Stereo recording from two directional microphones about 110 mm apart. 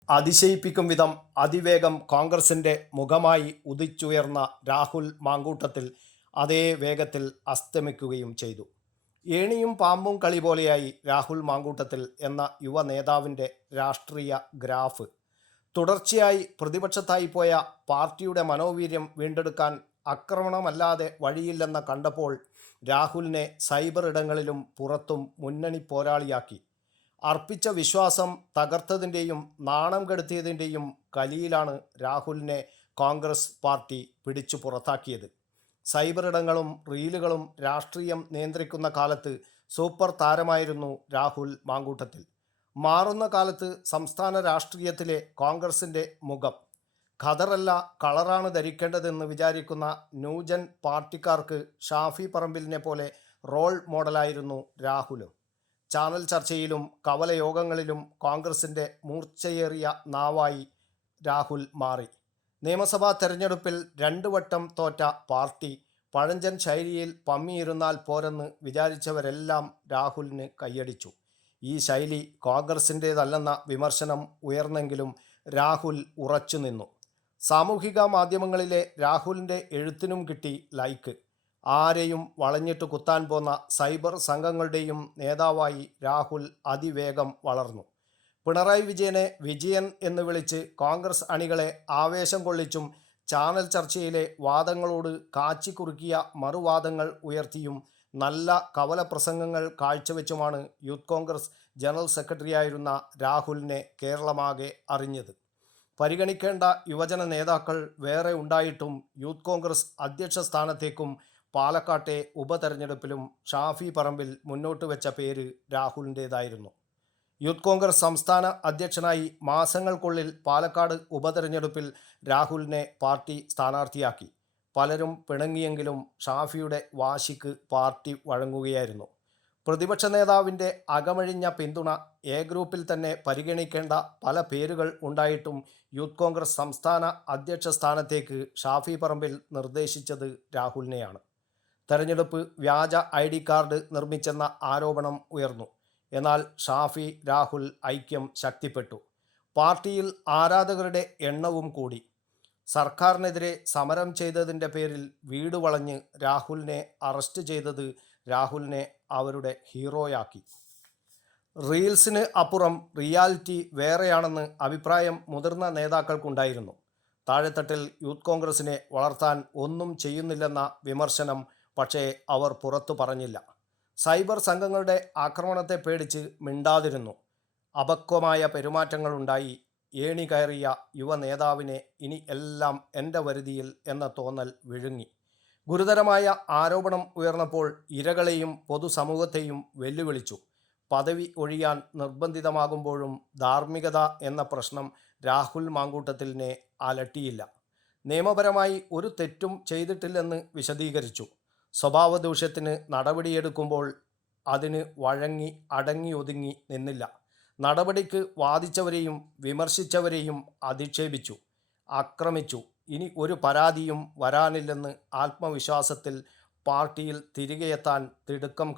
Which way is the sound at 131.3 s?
35° left (ahead or behind).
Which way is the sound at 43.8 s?
30° left (ahead or behind).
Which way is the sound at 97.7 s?
15° left (ahead or behind).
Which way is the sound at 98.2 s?
40° left (ahead or behind).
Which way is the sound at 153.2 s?
40° left (ahead or behind).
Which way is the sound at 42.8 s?
45° left (ahead or behind).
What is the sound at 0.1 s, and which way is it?
Speech, 25° left (ahead or behind).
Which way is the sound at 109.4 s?
35° left (ahead or behind).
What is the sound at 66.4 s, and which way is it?
Speech, 35° left (ahead or behind).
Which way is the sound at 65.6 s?
40° left (ahead or behind).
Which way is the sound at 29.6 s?
45° left (ahead or behind).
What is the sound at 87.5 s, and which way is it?
Speech, 40° left (ahead or behind).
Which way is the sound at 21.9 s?
40° left (ahead or behind).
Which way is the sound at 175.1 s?
35° left (ahead or behind).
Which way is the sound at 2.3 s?
65° left (ahead or behind).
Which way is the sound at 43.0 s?
35° left (ahead or behind).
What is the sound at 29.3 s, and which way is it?
Speech, 15° left (ahead or behind).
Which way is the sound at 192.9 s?
10° left (ahead or behind).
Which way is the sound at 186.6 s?
30° left (ahead or behind).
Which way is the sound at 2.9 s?
50° left (ahead or behind).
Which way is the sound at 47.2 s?
35° left (ahead or behind).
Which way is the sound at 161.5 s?
35° left (ahead or behind).